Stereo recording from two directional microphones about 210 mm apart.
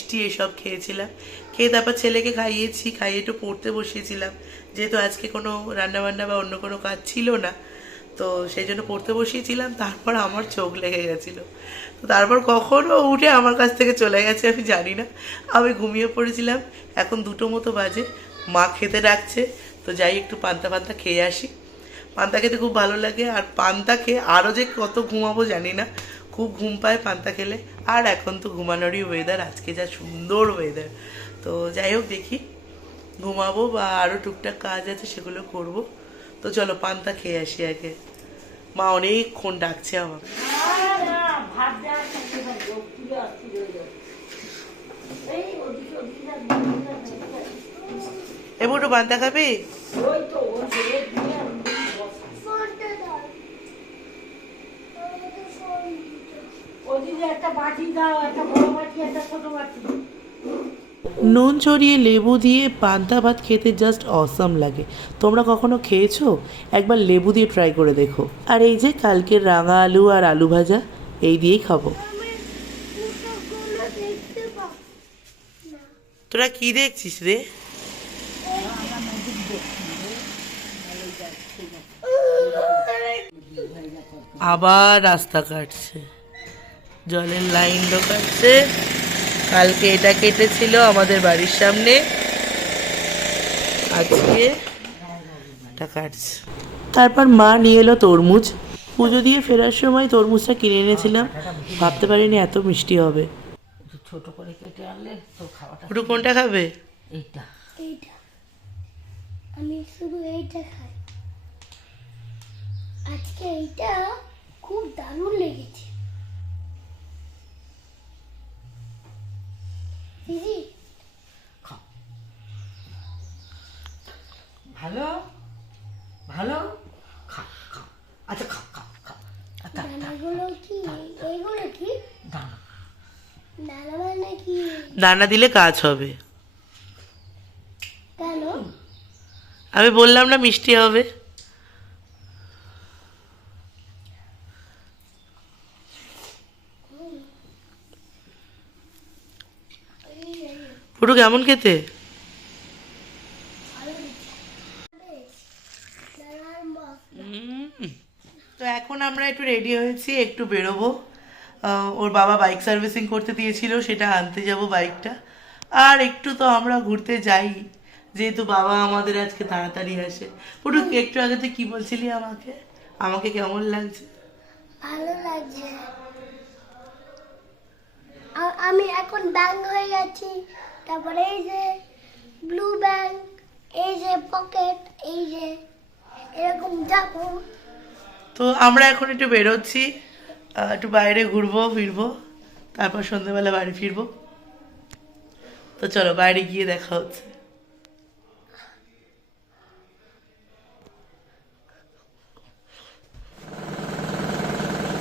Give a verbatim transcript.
মিষ্টি এসব খেয়েছিলাম। খেয়ে তারপর ছেলেকে খাইয়েছি, খাইয়ে একটু পড়তে বসিয়েছিলাম, যেহেতু আজকে কোনো রান্নাবান্না বা অন্য কোনো কাজ ছিল না, তো সেই জন্য পড়তে বসিয়েছিলাম। তারপর আমার চোখ লেগে গেছিলো, তো তারপর কখনো উঠে আমার কাছ থেকে চলে গেছে আমি জানি না। আমি ঘুমিয়ে পড়েছিলাম। এখন দুটো মতো বাজে, মা খেতে ডাকছে, তো যাই একটু পান্তা পান্তা খেয়ে আসি। পান্তা খেতে খুব ভালো লাগে, আর পান্তা খেয়ে আরও যে কত ঘুমাবো জানি না, খুব ঘুম পায় পান্তা খেলে। আর এখন তো ঘুমানোরই ওয়েদার, আজকে যা সুন্দর ওয়েদার। তো যাই হোক, দেখি ঘুমাবো বা আরও টুকটাক কাজ আছে সেগুলো করব। তো চলো পান্তা খেয়ে আসি আগে। মা অনেকক্ষণ ডাকছে আমার। এবার একটু পান্তা খাবি? নুন ছড়িয়ে লেবু দিয়ে পান্তা ভাত খেতে জাস্ট অসাম লাগে। তোমরা কখনো খেয়েছো? একবার লেবু দিয়ে ট্রাই করে দেখো। আর এই যে কালকের রাঙা আলু আর আলু ভাজা, এই দিয়েই খাবো। তোরা কি দেখছিস রে? আবার রাস্তা কাটছে, জলের লাইন ঢোকাচ্ছে। কালকে এটা কেটেছিল আমাদের বাড়ির সামনে, আজকে এটা কাটছে। তারপর মা নিয়ে এলো তরমুজ। পুজো দিয়ে ফেরার সময় তরমুজটা কিনে এনেছিলাম, ভাবতে পারিনি এত মিষ্টি হবে। ছোট করে কেটে আনলে তো খাওয়াটা। পুরো কোনটা খাবে? এইটা। এইটা আমি শুধু এইটা খাই। আজকে এইটা খুব দারুণ লেগেছে। দিদি খাও। ভালো ভালো খা খা। আচ্ছা খা খা খা। দানাগুলো কি? এইগুলো কি দানা? দানা মানে কি? দানা দিলে কাজ হবে। কেন? আমি বললাম না মিষ্টি হবে। পুরো কেমন খেতে? তো এখন আমরা একটু রেডি হয়েছি, একটু বেরোবো। ওর বাবা বাইক সার্ভিসিং করতে দিয়েছিল, সেটা আনতে যাব বাইকটা। আর একটু তো আমরা ঘুরতে যাই, যেহেতু বাবা আমাদের আজকে তাড়াতাড়ি আসে। পুরো একটু আগে তুই কি বলছিলি আমাকে? আমাকে কেমন লাগছে? ভালো লাগছে। আমি এখন ব্যাং হয়ে যাচ্ছি, তারপরে এই যে ব্লু ব্যাং, এই যে পকেট, এই যে এরকম যাবো। তো আমরা এখন একটু বেরোচ্ছি, একটু বাইরে ঘুরবো ফিরবো, তারপর সন্ধ্যেবেলা বাড়ি ফিরবো। তো চলো বাইরে গিয়ে দেখা হচ্ছে।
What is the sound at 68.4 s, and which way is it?
A woman's voice, 20° right (ahead or behind).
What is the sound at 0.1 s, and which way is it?
Speech, 10° left (ahead or behind).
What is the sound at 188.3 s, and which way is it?
A man's voice, centre (ahead or behind).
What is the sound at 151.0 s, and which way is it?
Speech, 10° left (ahead or behind).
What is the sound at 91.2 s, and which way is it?
A man's voice, 5° right (ahead or behind).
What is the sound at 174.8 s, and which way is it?
A child's voice, 15° left (ahead or behind).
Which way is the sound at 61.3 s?
20° right (ahead or behind).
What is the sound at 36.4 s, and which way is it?
Speech, 5° left (ahead or behind).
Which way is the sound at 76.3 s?
Centre (ahead or behind).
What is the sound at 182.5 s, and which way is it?
Child singing, 5° left (ahead or behind).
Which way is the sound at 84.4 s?
25° left (ahead or behind).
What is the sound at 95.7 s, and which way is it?
A woman's voice, 10° left (ahead or behind).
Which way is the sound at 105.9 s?
Centre (ahead or behind).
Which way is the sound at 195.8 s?
Centre (ahead or behind).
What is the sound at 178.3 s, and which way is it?
A child's voice, 15° left (ahead or behind).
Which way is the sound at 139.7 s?
5° left (ahead or behind).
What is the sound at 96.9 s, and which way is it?
Speech, 15° right (ahead or behind).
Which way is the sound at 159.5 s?
Centre (ahead or behind).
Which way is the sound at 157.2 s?
5° left (ahead or behind).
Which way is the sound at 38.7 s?
15° left (ahead or behind).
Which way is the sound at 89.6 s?
Centre (ahead or behind).